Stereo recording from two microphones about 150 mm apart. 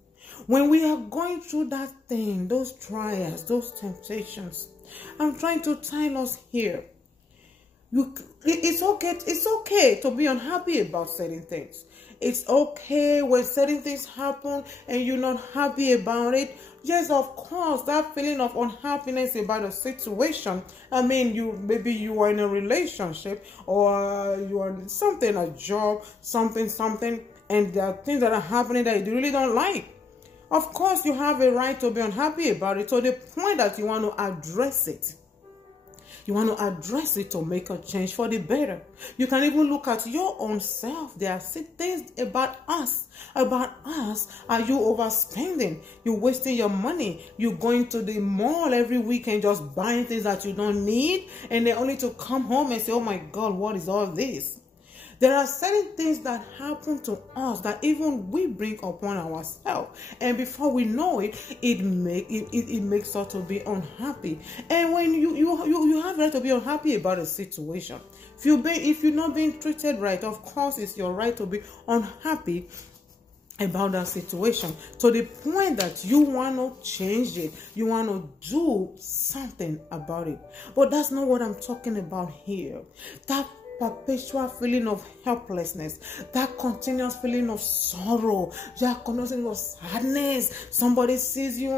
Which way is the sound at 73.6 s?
20° right (ahead or behind).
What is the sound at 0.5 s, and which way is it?
Speech, 20° right (ahead or behind).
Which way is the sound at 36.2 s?
15° right (ahead or behind).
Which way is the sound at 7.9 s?
20° right (ahead or behind).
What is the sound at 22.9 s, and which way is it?
Speech, 15° right (ahead or behind).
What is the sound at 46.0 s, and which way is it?
A woman's voice, 15° right (ahead or behind).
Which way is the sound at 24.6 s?
15° right (ahead or behind).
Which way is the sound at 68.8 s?
20° right (ahead or behind).